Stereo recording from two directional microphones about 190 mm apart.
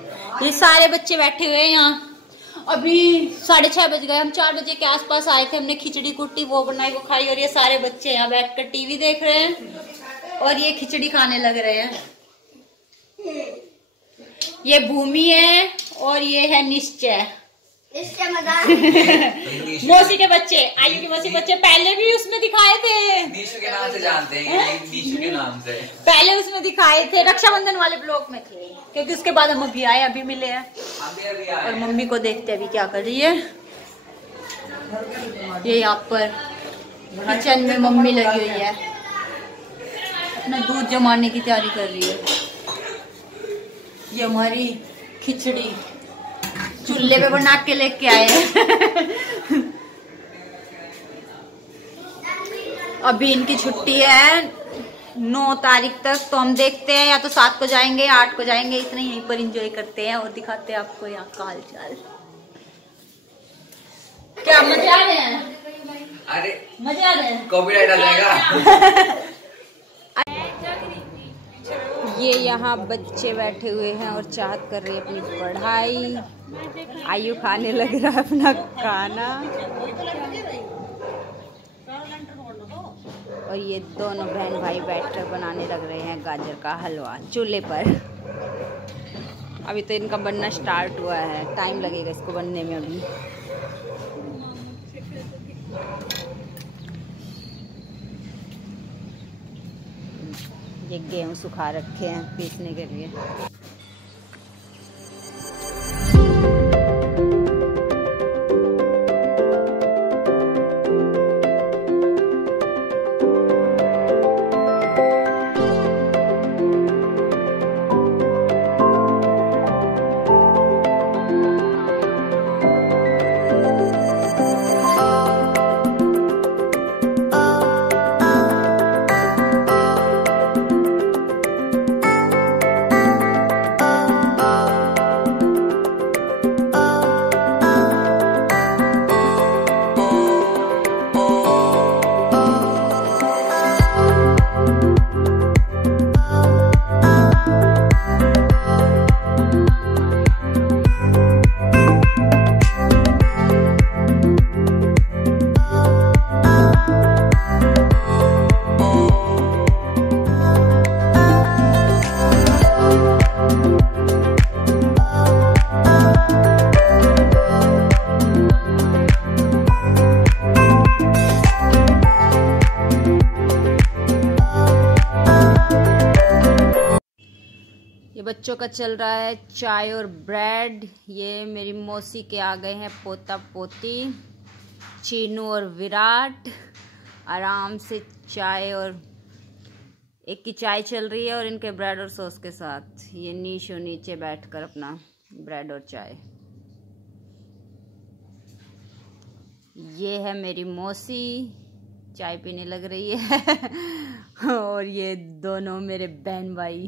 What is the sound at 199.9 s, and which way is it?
A woman's voice, 15° right (ahead or behind).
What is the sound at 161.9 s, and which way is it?
Music, centre (ahead or behind).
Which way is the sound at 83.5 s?
15° right (ahead or behind).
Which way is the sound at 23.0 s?
30° left (ahead or behind).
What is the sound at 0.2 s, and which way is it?
A woman's voice, 10° left (ahead or behind).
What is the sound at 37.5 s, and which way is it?
A woman's voice, 5° right (ahead or behind).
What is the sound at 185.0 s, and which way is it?
A woman's voice, 15° right (ahead or behind).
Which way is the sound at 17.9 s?
10° right (ahead or behind).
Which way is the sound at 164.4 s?
Centre (ahead or behind).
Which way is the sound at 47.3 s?
5° right (ahead or behind).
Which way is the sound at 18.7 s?
40° left (ahead or behind).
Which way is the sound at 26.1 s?
30° left (ahead or behind).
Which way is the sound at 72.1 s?
20° right (ahead or behind).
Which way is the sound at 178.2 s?
20° right (ahead or behind).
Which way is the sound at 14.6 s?
40° left (ahead or behind).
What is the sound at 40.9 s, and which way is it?
A woman's voice, 5° right (ahead or behind).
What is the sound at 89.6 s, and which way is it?
Speech, 5° right (ahead or behind).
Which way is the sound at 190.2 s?
10° right (ahead or behind).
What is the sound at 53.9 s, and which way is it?
A woman's voice, 10° left (ahead or behind).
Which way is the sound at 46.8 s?
25° right (ahead or behind).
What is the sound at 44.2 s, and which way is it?
A woman's voice, 15° right (ahead or behind).